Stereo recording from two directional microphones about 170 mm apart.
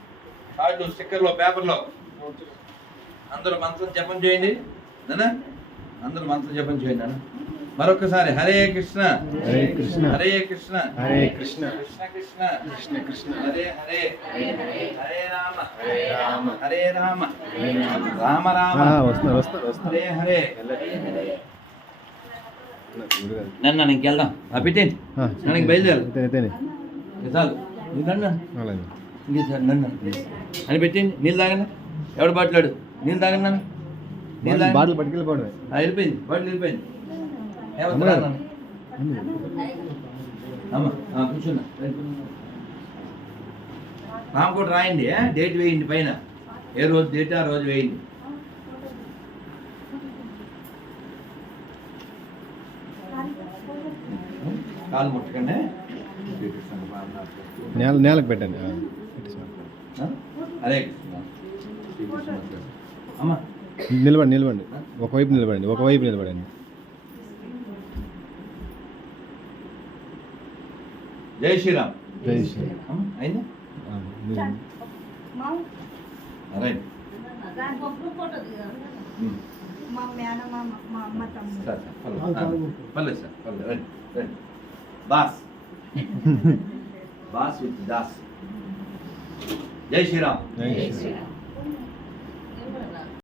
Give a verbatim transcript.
Card స్టిక్కర్లో పేపర్లో అందరూ మంత్రం జపం చేయండి నాన్న, అందరూ మంత్రం జపం చేయండి నాన్న. మరొకసారి హరే కృష్ణ హరే కృష్ణ హరే కృష్ణ హరే కృష్ణ కృష్ణ కృష్ణ కృష్ణ కృష్ణ హరే హరే హరే రామ హరే రామ హరే రామ రామ రామ వస్తారు వస్తారు వస్తారు హరే హరే. నన్ను నన్ను ఇంకెళ్దాం పెట్టేయండి, నన్ను బయలుదేరాలి చాలు. నన్ను అని పెట్టేయండి. నీళ్ళు తాగండి, ఎవడు బాట్లాడు నీళ్ళు తాగండి నన్ను, నీళ్ళు బాటిల్ పట్టుకెళ్ళిపోవడం వెళ్ళిపోయింది, బాటిల్ వెళ్ళిపోయింది. అమ్మా కూర్చున్నా, రామకోట రాయండి, డేట్ వేయండి పైన, ఏ రోజు డేట్ ఆ రోజు వేయండి. కాలు ముట్టకండి, నేల నేలకు పెట్టండి. అదే అమ్మా నిలబడి నిలబడి ఒకవైపు నిలబడండి, ఒకవైపు నిలబడండి. జై శ్రీరామ్ జై శ్రీరామ్ అయిందా? రైట్ పర్లేదు సార్, పర్లేదు రండి రండి. Boss boss with Das. జై శ్రీరామ్ జై శ్రీరామ్.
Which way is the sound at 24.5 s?
15° left (ahead or behind).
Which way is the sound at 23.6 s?
40° left (ahead or behind).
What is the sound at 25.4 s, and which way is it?
A man's voice, 50° left (ahead or behind).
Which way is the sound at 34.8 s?
15° right (ahead or behind).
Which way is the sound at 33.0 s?
15° left (ahead or behind).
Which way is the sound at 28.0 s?
10° right (ahead or behind).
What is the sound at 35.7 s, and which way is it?
A man's voice, centre (ahead or behind).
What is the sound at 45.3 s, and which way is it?
Speech, 90° right.